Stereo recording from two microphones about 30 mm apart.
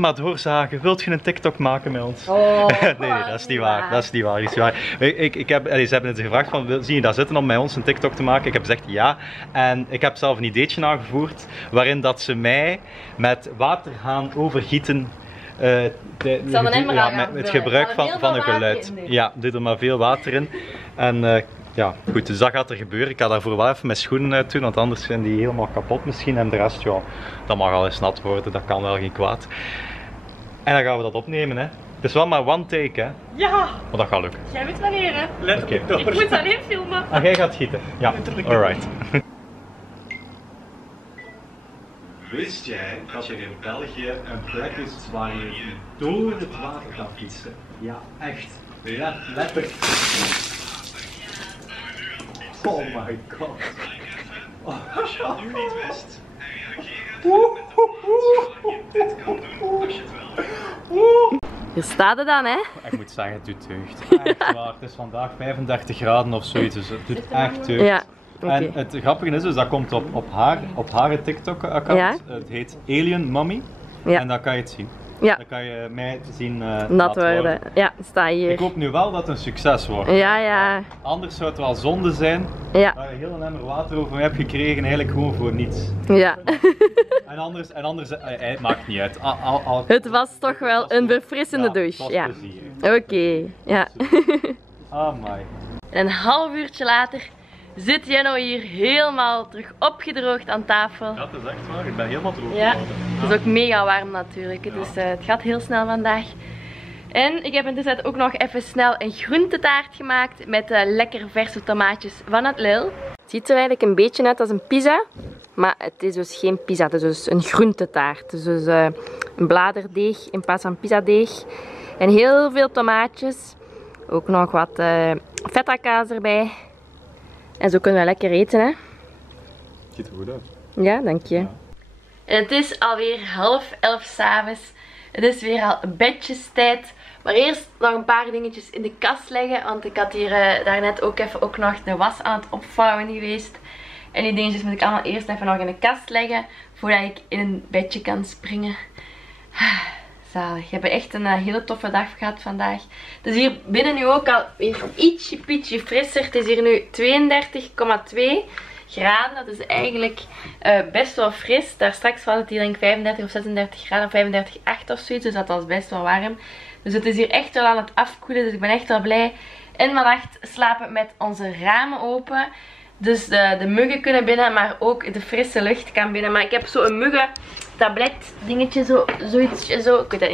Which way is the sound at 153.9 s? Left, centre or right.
Centre.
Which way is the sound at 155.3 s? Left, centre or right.
Centre.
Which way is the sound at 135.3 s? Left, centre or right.
Centre.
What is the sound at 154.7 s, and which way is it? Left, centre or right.
A woman's voice, left.